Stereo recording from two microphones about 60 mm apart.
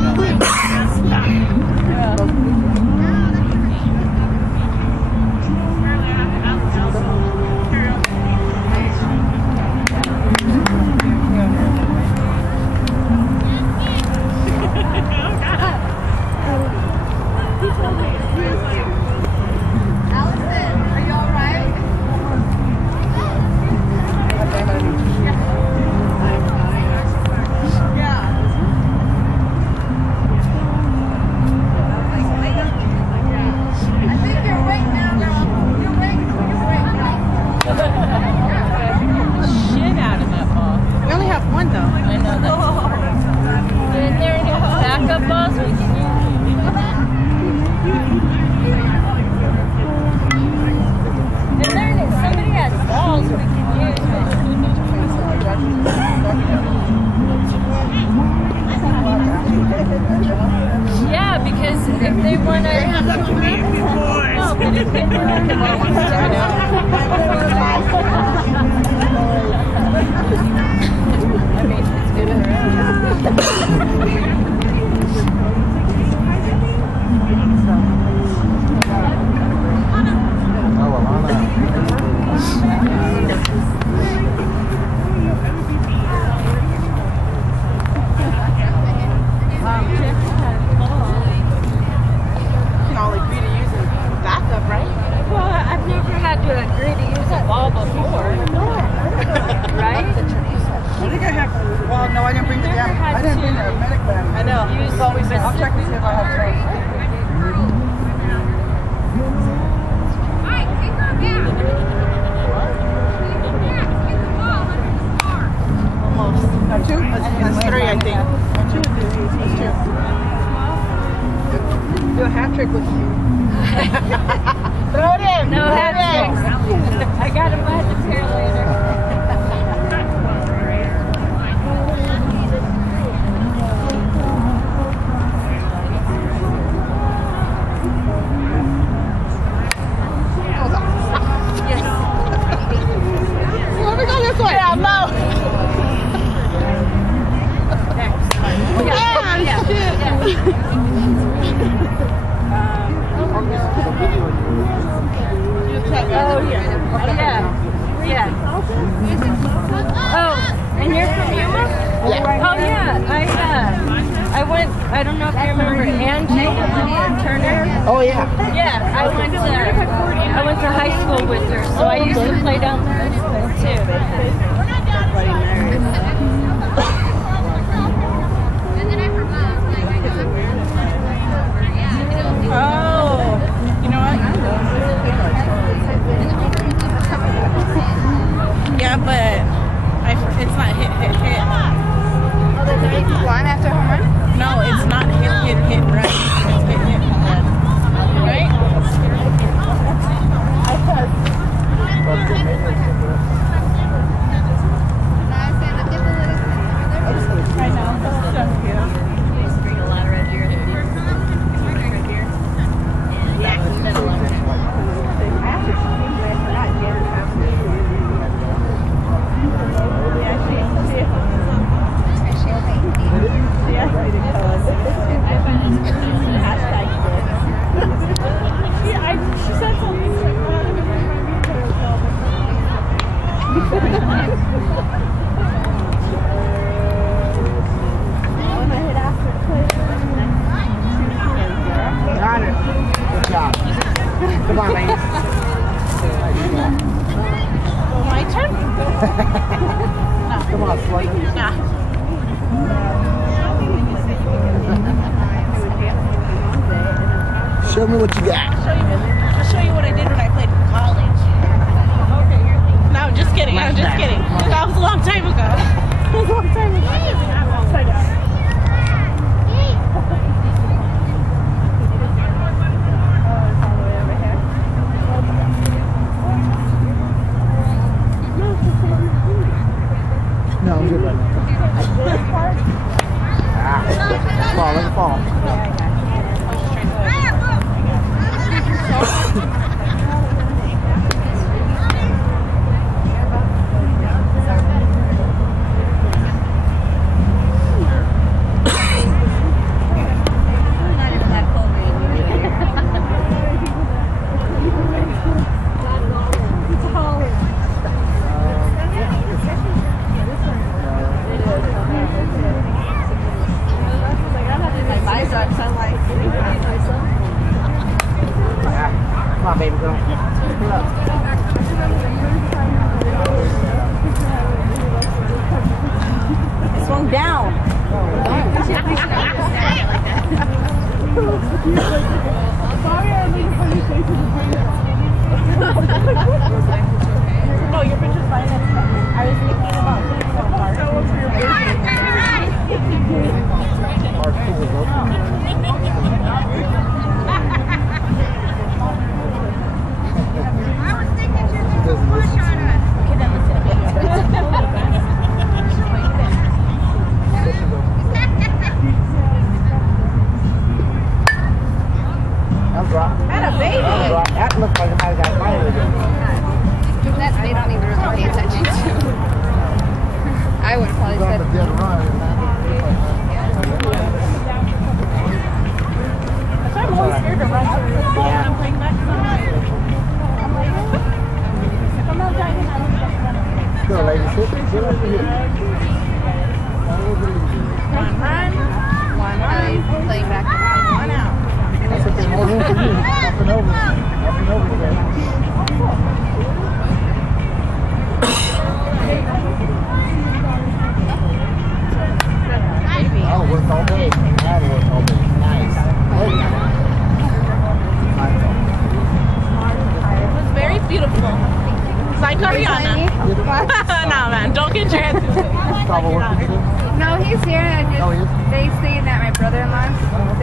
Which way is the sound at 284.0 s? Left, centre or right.
Centre.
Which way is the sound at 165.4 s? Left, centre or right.
Centre.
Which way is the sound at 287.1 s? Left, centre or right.
Centre.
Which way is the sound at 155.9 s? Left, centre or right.
Centre.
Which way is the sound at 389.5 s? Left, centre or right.
Centre.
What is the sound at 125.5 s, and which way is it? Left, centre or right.
Hubbub, centre.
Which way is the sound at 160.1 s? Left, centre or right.
Left.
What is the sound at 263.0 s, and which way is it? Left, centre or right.
Speech, centre.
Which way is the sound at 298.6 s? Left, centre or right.
Right.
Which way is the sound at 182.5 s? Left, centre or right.
Right.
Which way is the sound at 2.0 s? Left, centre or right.
Left.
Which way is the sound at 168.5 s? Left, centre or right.
Centre.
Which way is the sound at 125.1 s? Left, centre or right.
Centre.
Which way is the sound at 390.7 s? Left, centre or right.
Centre.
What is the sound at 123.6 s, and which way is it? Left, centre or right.
Speech, centre.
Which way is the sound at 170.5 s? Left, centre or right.
Centre.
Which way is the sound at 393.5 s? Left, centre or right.
Centre.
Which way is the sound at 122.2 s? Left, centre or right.
Centre.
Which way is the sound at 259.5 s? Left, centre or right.
Centre.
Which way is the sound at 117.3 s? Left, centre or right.
Centre.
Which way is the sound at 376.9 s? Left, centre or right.
Right.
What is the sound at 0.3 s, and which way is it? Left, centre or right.
Dog, right.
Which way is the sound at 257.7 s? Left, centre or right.
Right.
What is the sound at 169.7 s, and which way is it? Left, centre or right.
Speech, left.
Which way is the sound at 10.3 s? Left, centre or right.
Centre.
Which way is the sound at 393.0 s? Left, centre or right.
Centre.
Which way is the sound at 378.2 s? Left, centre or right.
Right.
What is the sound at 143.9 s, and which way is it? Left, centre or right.
Vehicle, centre.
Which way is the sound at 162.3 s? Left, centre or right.
Left.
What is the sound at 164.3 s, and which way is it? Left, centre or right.
Vehicle, centre.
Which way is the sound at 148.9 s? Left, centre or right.
Centre.